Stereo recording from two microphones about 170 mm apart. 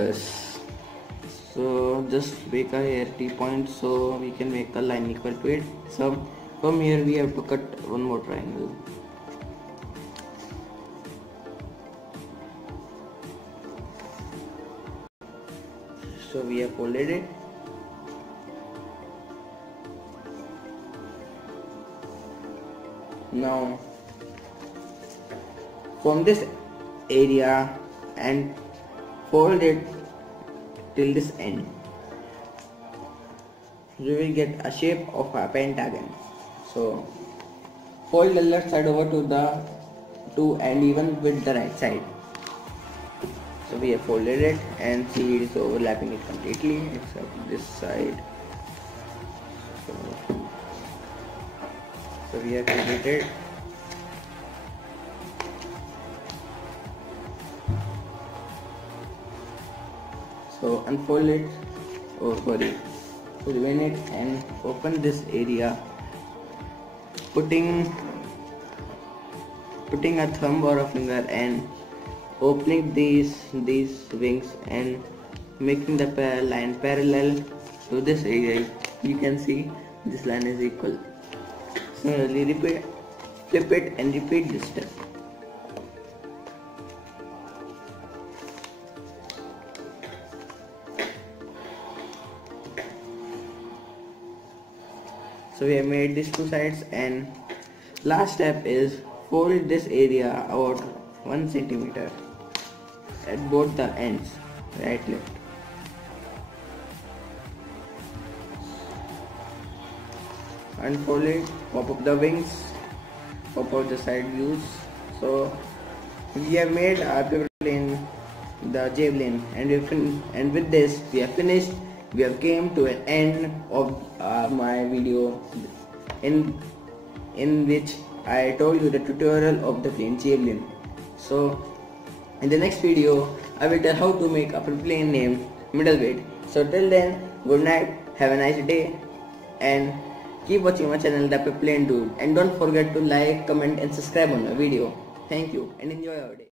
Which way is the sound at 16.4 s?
Centre (ahead or behind).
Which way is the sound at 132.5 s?
15° left (ahead or behind).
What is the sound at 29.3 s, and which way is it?
Speech, 5° left (ahead or behind).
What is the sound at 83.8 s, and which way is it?
Speech, 5° left (ahead or behind).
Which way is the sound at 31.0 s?
5° left (ahead or behind).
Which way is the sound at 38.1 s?
30° left (ahead or behind).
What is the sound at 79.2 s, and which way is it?
Speech, 15° right (ahead or behind).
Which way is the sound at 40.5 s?
30° left (ahead or behind).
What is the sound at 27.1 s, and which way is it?
Speech, 5° left (ahead or behind).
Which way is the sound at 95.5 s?
5° left (ahead or behind).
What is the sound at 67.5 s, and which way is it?
Speech, 5° left (ahead or behind).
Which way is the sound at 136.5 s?
15° left (ahead or behind).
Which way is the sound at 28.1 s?
5° left (ahead or behind).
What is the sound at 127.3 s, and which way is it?
Speech, centre (ahead or behind).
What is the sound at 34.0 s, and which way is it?
Speech, 5° left (ahead or behind).